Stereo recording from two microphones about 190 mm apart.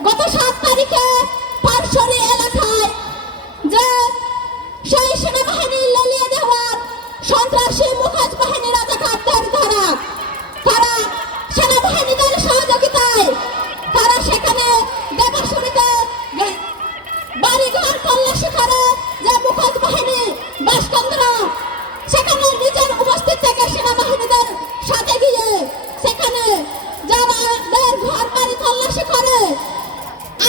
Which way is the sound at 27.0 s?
25° right (ahead or behind).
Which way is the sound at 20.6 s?
25° right (ahead or behind).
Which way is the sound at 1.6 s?
25° right (ahead or behind).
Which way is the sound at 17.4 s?
25° right (ahead or behind).